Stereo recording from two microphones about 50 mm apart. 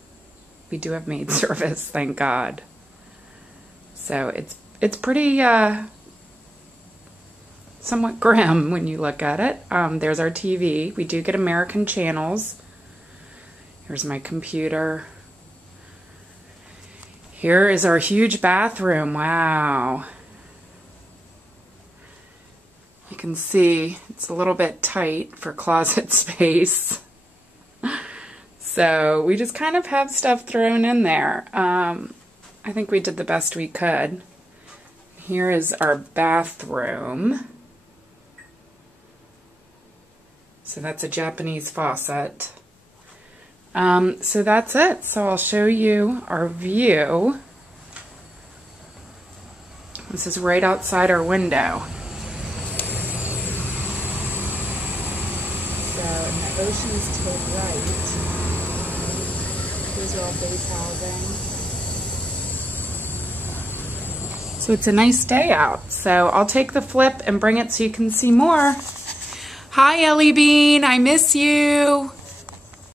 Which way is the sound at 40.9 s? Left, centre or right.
Right.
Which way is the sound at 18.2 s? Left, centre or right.
Right.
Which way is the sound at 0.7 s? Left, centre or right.
Right.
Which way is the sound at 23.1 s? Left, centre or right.
Right.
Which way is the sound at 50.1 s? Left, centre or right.
Right.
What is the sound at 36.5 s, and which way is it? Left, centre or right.
Speech, right.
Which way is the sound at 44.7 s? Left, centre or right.
Right.